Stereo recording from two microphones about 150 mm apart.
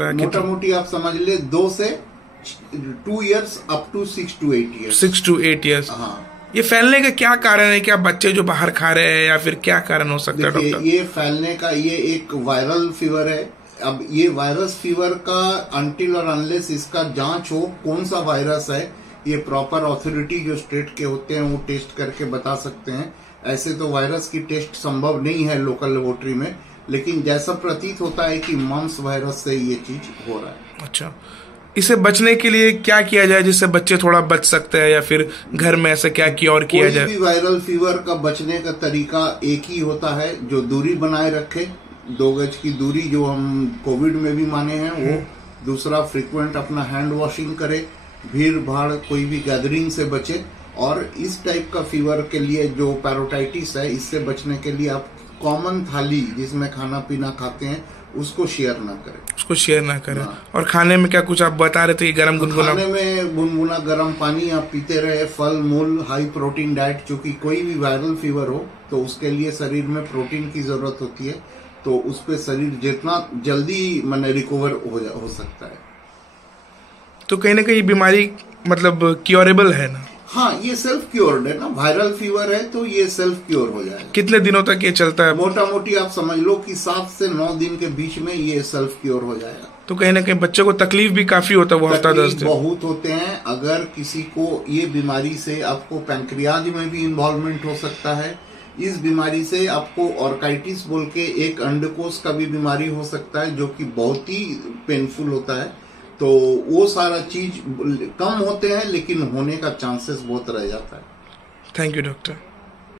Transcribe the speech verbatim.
मोटा मोटी आप समझ ले दो से two years up to six to eight years six to eight years हाँ। ये फैलने का क्या कारण है? क्या बच्चे जो बाहर खा रहे हैं या फिर क्या कारण हो सकता है डॉक्टर? ये फैलने का ये एक वायरल फीवर है। अब ये वायरस फीवर का अनटिल और अनलेस इसका जांच हो कौन सा वायरस है, ये प्रॉपर अथॉरिटी जो स्टेट के होते हैं वो टेस्ट करके बता सकते हैं। ऐसे तो वायरस की टेस्ट संभव नहीं है लोकल लेबोरेटरी में, लेकिन जैसा प्रतीत होता है कि मम्स वायरस से ये चीज हो रहा है। अच्छा, इसे बचने के लिए क्या किया जाए जिससे बच्चे थोड़ा बच सकते हैं, या फिर घर में ऐसा क्या किया और किया जाए? कोई भी वायरल फीवर का बचने का तरीका एक ही होता है, जो दूरी बनाए रखे, दो गज की दूरी जो हम कोविड में भी माने हैं वो। दूसरा, फ्रीक्वेंट अपना हैंड वॉशिंग करे, भीड़ भाड़ कोई भी गैदरिंग से बचे। और इस टाइप का फीवर के लिए जो पैरोटाइटिस है, इससे बचने के लिए आप कॉमन थाली जिसमें खाना पीना खाते हैं उसको शेयर ना करें, उसको शेयर ना करें। और खाने में क्या कुछ आप बता रहे थे, गरम गुनगुना खाने में गुनगुना गर्म पानी आप पीते रहे, फल मूल, हाई प्रोटीन डाइट। चूंकि कोई भी वायरल फीवर हो तो उसके लिए शरीर में प्रोटीन की जरूरत होती है, तो उस पे शरीर जितना जल्दी माने रिकवर हो, हो सकता है। तो कहीं ना कहीं बीमारी मतलब क्योरेबल है ना? हाँ, ये सेल्फ क्योर्ड है ना, वायरल फीवर है तो ये सेल्फ क्योर हो जाएगा। कितने दिनों तक ये चलता है? मोटा मोटी आप समझ लो कि सात से नौ दिन के बीच में ये सेल्फ क्योर हो जाएगा। तो कहीं ना कहीं बच्चे को तकलीफ भी काफी होता है, वो हफ्ता दस दिन बहुत होते हैं। अगर किसी को ये बीमारी से आपको पैंक्रियाज में भी इन्वॉल्वमेंट हो सकता है। इस बीमारी से आपको ऑर्काइटिस बोल के एक अंडकोश का भी बीमारी हो सकता है, जो कि बहुत ही पेनफुल होता है। तो वो सारा चीज कम होते हैं, लेकिन होने का चांसेस बहुत रह जाता है। Thank you doctor.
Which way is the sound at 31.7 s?
Centre (ahead or behind).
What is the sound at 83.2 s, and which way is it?
Speech, centre (ahead or behind).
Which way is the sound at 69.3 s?
Centre (ahead or behind).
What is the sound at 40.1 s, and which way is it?
Speech, centre (ahead or behind).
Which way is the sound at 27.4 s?
Centre (ahead or behind).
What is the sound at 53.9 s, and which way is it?
Speech, centre (ahead or behind).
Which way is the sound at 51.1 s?
Centre (ahead or behind).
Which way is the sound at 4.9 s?
Centre (ahead or behind).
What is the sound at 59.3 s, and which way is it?
Speech, centre (ahead or behind).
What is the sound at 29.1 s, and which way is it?
Speech, 20° left (ahead or behind).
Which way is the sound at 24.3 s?
Centre (ahead or behind).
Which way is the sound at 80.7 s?
20° left (ahead or behind).